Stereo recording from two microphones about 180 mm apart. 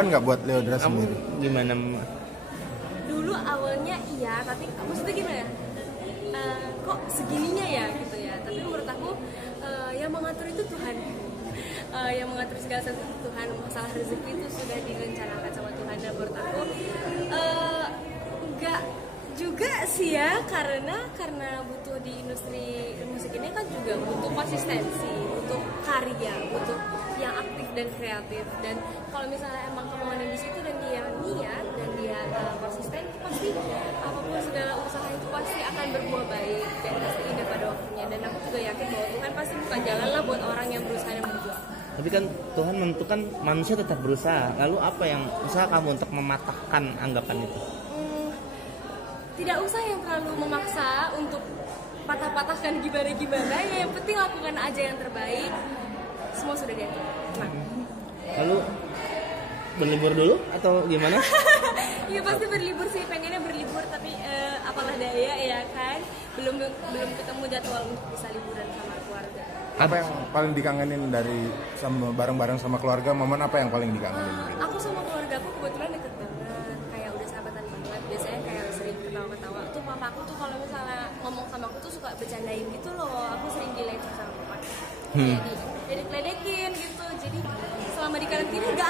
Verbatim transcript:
Nggak buat Leodra sendiri? Gimana? Dulu awalnya iya, tapi maksudnya gimana ya? Uh, kok segininya ya gitu ya. Tapi menurut aku uh, yang mengatur itu Tuhan. Uh, yang mengatur segala sesuatu itu Tuhan. Masalah rezeki itu sudah direncanakan sama Tuhan. Dan menurut aku uh, nggak juga sih ya, karena karena butuh di industri musik ini kan juga butuh konsistensi, butuh karya, butuh yang aktif dan kreatif. Dan kalau misalnya emang kemauan di situ dan dia niat dan dia uh, konsisten, pasti apapun segala usaha itu pasti akan berbuah baik dan pasti indah pada waktunya. Dan aku juga yakin bahwa Tuhan pasti buka jalan lah buat orang yang berusaha dan berjuang. Tapi kan Tuhan menentukan manusia tetap berusaha. Lalu apa yang usaha kamu untuk mematahkan anggapan itu? Tidak usah yang terlalu memaksa untuk patah-patahkan gimana-gimana, ya yang penting lakukan aja yang terbaik. Semua sudah diatur. Nah. Lalu berlibur dulu atau gimana? Iya pasti berlibur sih, pengennya berlibur tapi uh, apalah daya ya kan, belum belum ketemu jadwal untuk bisa liburan sama keluarga. Apa yang paling dikangenin dari sama bareng-bareng sama keluarga? Momen apa yang paling dikangenin? Uh, gitu? Aku sama keluarga aku kebetulan deket banget, kayak udah sahabatan banget. Biasanya kayak sering ketawa-ketawa. Tuh papa aku tuh kalau misalnya ngomong sama aku tuh suka bercandain gitu loh. Aku sering dileceh sama papa. Hmm. Jadi jadi diledekin gitu. Jadi selama di karantina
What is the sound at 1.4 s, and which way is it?
A man's voice, 65° right (ahead or behind).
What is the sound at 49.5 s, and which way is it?
A woman's voice, centre (ahead or behind).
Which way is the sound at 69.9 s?
15° right (ahead or behind).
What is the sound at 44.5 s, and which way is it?
Speech, 55° right (ahead or behind).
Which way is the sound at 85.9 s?
5° right (ahead or behind).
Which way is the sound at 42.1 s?
50° right (ahead or behind).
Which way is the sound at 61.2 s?
Centre (ahead or behind).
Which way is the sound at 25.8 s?
Centre (ahead or behind).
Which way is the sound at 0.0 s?
20° right (ahead or behind).